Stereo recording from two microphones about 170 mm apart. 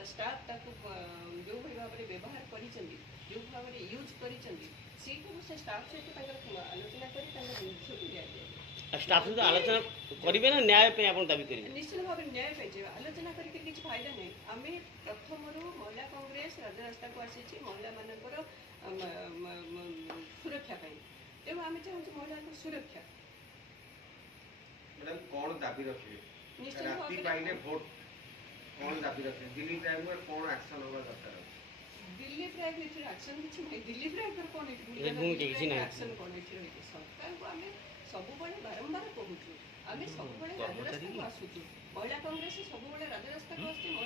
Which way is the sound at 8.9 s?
70° right (ahead or behind).